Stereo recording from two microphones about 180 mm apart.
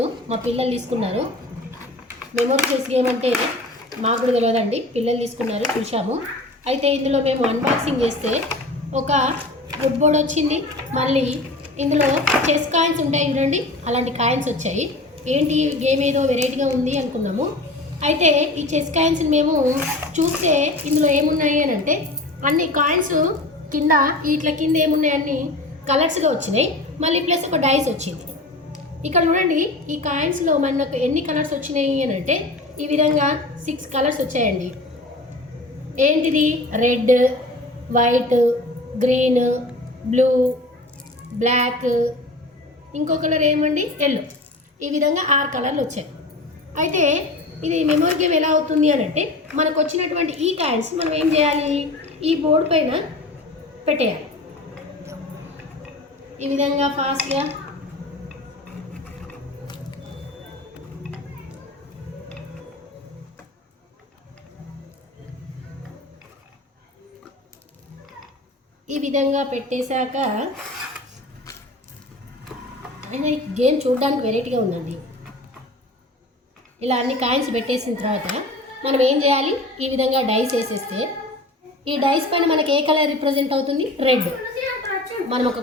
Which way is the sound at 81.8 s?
30° right (ahead or behind).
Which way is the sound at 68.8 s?
40° right (ahead or behind).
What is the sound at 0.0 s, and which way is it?
A woman's voice, 35° right (ahead or behind).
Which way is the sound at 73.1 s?
40° right (ahead or behind).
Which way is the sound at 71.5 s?
15° left (ahead or behind).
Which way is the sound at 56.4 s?
40° right (ahead or behind).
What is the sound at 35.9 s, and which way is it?
A woman's voice, 45° right (ahead or behind).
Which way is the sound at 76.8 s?
35° right (ahead or behind).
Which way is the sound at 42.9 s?
45° right (ahead or behind).